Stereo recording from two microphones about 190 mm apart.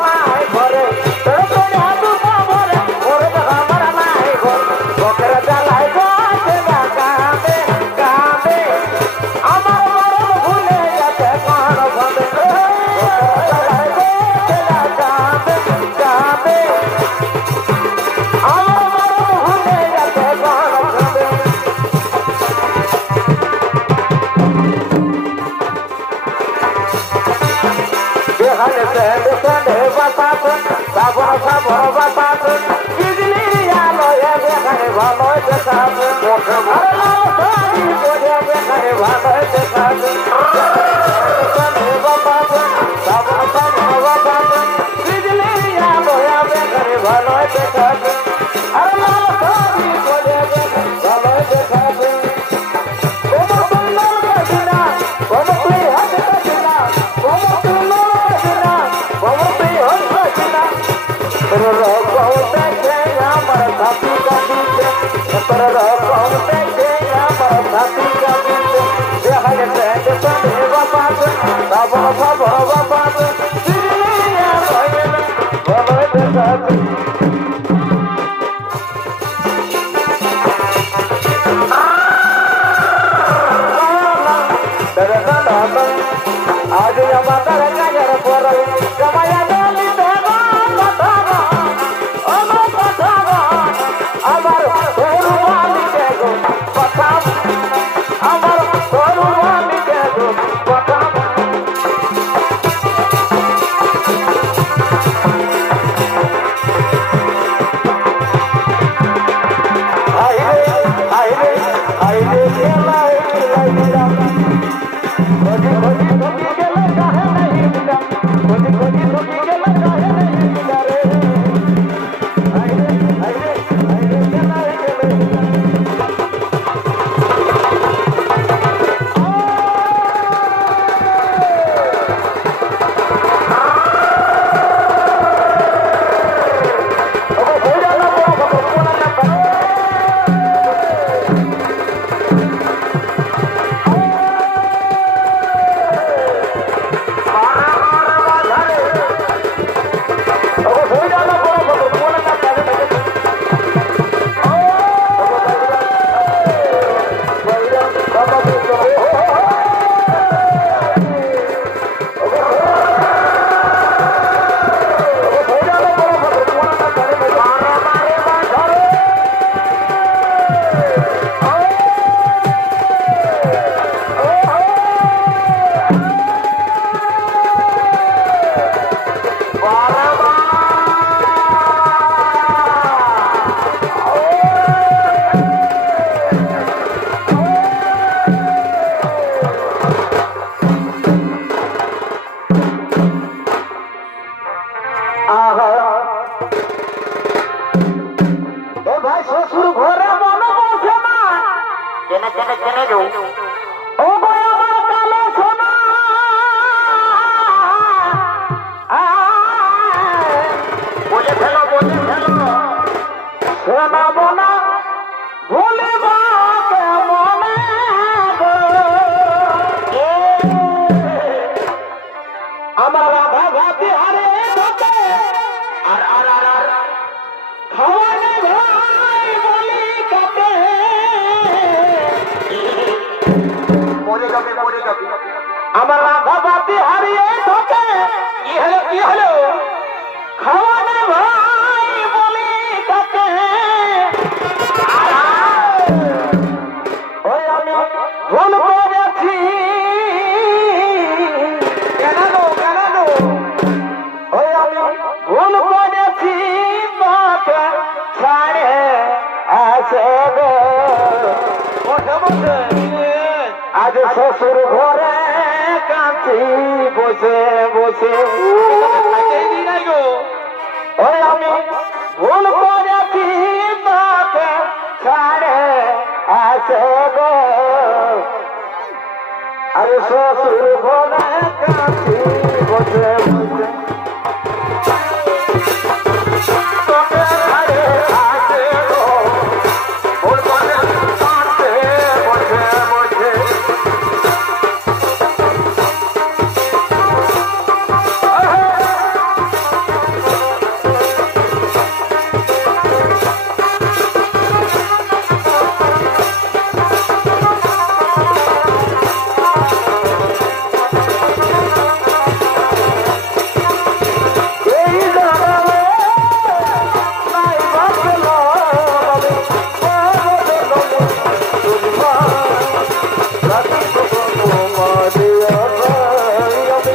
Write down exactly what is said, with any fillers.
আমার রাধা বাতি হারিয়ে ঢোকে কি হলো কি হলো খাওয়ানে ভাই বলি কাকে ওই আমি ভুল করেছি কেন কেন ওই আমি ভুল করেছি তোকে ছাড়ে আসে গো বসে বসে আজ শ্বশুর ঘরে কাঁচি বসে বসে ওই আমি ভুল করেছি তোকে ছাড়ে আসে গো আজ শ্বশুর ঘরে কাঁচি বসে বসে তোকে ছাড়ে আসে গো ভুল করে কাঁচে বসে বসে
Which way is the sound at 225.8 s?
35° left (ahead or behind).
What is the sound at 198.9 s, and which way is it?
Music, 20° left (ahead or behind).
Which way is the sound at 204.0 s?
10° left (ahead or behind).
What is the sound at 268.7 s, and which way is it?
Wind instrument, centre (ahead or behind).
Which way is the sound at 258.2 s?
5° left (ahead or behind).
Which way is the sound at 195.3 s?
15° left (ahead or behind).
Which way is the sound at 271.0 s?
5° left (ahead or behind).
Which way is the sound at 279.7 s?
15° left (ahead or behind).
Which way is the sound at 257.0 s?
5° left (ahead or behind).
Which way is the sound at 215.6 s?
10° left (ahead or behind).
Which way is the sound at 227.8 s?
35° left (ahead or behind).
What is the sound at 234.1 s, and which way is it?
Speech, 15° left (ahead or behind).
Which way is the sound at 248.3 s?
Centre (ahead or behind).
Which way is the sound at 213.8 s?
10° left (ahead or behind).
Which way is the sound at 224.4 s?
65° right (ahead or behind).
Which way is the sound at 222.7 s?
30° left (ahead or behind).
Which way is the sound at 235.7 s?
5° left (ahead or behind).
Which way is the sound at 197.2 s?
60° right (ahead or behind).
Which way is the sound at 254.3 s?
15° right (ahead or behind).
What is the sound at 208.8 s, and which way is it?
Music, 10° left (ahead or behind).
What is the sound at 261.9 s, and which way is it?
Music, 15° right (ahead or behind).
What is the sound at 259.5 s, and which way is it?
Music, 5° left (ahead or behind).